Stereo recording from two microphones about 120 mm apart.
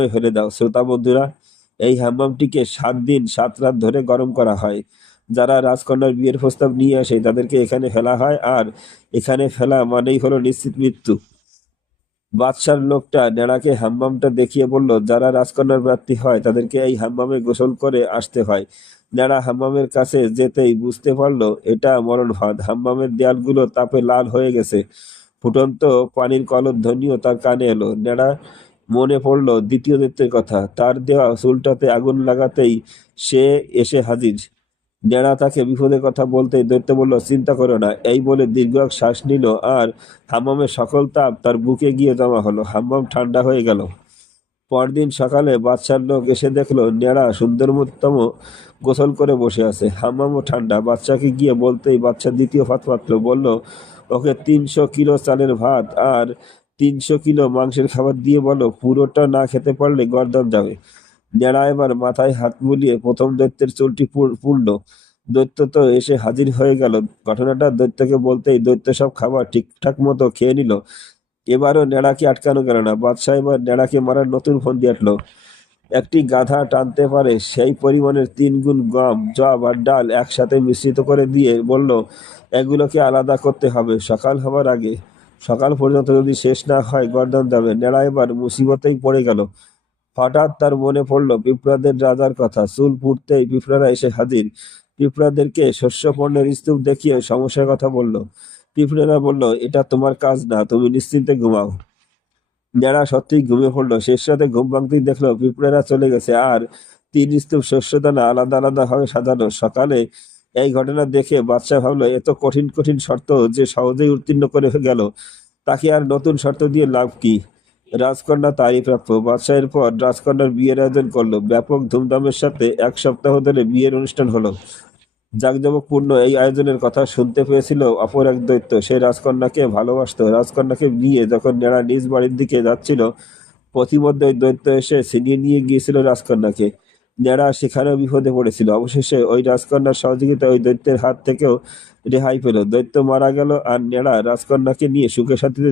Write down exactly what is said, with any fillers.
ফেলে দাও। শ্রোতা বন্ধুরা, এই হাম্মামটিকে সাত দিন সাত রাত ধরে গরম করা হয়। যারা রাজকন্যার বিয়ের প্রস্তাব নিয়ে আসে তাদেরকে এখানে ফেলা হয়, আর এখানে ফেলা মানেই হলো নিশ্চিত মৃত্যু। বাদশার লোকটা নেড়াকে হাম্মামটা দেখিয়ে বলল, যারা রাজকন্যার প্রার্থী হয় তাদেরকে এই হাম্মামে গোসল করে আসতে হয়। নেড়া হাম্মামের কাছে যেতেই বুঝতে পারলো এটা মরণ ফাঁদ। হাম্মামের দেয়ালগুলো তাপে লাল হয়ে গেছে। ফুটন্ত পানির কলধ্বনিও তার কানে এলো। নেড়া মনে পড়লো দ্বিতীয় দৈত্যের কথা। তার দেওয়া চুলটাতে আগুন লাগাতেই সে এসে হাজির। নেড়া তাকে বিপদের কথা বলতেই দৈত্য বলল, চিন্তা করো না। এই বলে দীর্ঘ এক শ্বাস নিল, আর হাম্মামের সকল তাপ তার বুকে গিয়ে জমা হলো। হাম্মাম ঠান্ডা হয়ে গেল। পরদিন সকালে বাদশার লোক এসে দেখলো নেড়া সুন্দরতম গোসল করে বসে আছে। হাম্মামও ঠান্ডা। বাদশাকে গিয়ে বলতেই বাদশা দ্বিতীয় ভাত পাতলো। বলল, ওকে তিনশো কিলো চালের ভাত আর তিনশো কিলো মাংসের খাবার দিয়ে বলো পুরোটা না খেতে পারলে গর্দান যাবে। নেড়া এবার মাথায় হাত বুলিয়ে প্রথম দৈত্যের চুলটি পুড়ল। দৈত্য তো এসে হাজির হয়ে গেল। ঘটনাটা দৈত্যকে বলতেই দৈত্য সব খাবার ঠিকঠাক মতো খেয়ে নিল। এবারও নেড়াকে আটকানো গেল না। বাদশাহ এবার নেড়াকে মারার নতুন ফন্দি আটলো। একটি গাধা টানতে পারে সেই পরিমাণের তিন গুণ গম, জব আর ডাল একসাথে মিশ্রিত করে দিয়ে বলল, এগুলোকে আলাদা করতে হবে সকাল হবার আগে। সকাল পর্যন্ত যদি শেষ না হয় গর্দান যাবে। নেড়া এবার মুসিবতেই পড়ে গেল। হঠাৎ তার মনে পড়লো পিঁপড়াদের রাজার কথা। চুল পুড়তেই পিঁপড়ারা এসে হাজির। পিঁপড়াদেরকে শস্য পণ্যের স্তূপ দেখিয়ে সমস্যার কথা বলল। পিঁপড়েরা বলল, এটা তোমার কাজ না, তুমি নিশ্চিন্তে ঘুমাও। নেড়া সত্যিই ঘুমিয়ে পড়লো। শেষ রাতে ঘুম ভাঙতেই দেখলো পিঁপড়েরা চলে গেছে, আর তিন স্তূপ শস্য দানা আলাদা আলাদা ভাবে সাজানো। সকালে এই ঘটনা দেখে বাদশাহ ভাবলো এত কঠিন কঠিন শর্ত যে সহজেই উত্তীর্ণ করে গেল, তাকে আর নতুন শর্ত দিয়ে লাভ কি? রাজকন্যা তারই প্রাপ্য। বাদশাহের পর রাজকন্যার বিয়ের আয়োজন করলো। ব্যাপক ধুমধামের সাথে এক সপ্তাহ ধরে বিয়ের অনুষ্ঠান হলো। জাঁকজমকপূর্ণ এই আয়োজনের কথা শুনতে পেয়েছিল অপর এক দৈত্য। সে রাজকন্যাকে ভালোবাসত। রাজকন্যাকে নিয়ে যখন নেড়া নিজ বাড়ির দিকে যাচ্ছিল, প্রতিমধ্যে ওই দৈত্য এসে ছিনিয়ে নিয়ে গিয়েছিল রাজকন্যাকে। নেড়া সেখানেও বিপদে পড়েছিল। অবশেষে ওই রাজকন্যার সহযোগিতা ওই দৈত্যের হাত থেকেও রেহাই পেল। দৈত্য মারা গেল, আর নেড়া রাজকন্যাকে নিয়ে সুখে শান্তিতে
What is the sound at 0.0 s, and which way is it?
Speech, 45° left (ahead or behind).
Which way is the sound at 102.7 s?
45° left (ahead or behind).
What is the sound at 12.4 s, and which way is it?
Speech, 45° left (ahead or behind).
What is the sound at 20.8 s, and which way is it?
A man's voice, 45° left (ahead or behind).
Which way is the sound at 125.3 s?
45° left (ahead or behind).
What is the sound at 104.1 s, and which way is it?
Speech, 45° left (ahead or behind).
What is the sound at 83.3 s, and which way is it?
Speech, 45° left (ahead or behind).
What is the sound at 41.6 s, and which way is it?
Speech, 50° left (ahead or behind).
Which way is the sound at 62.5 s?
45° left (ahead or behind).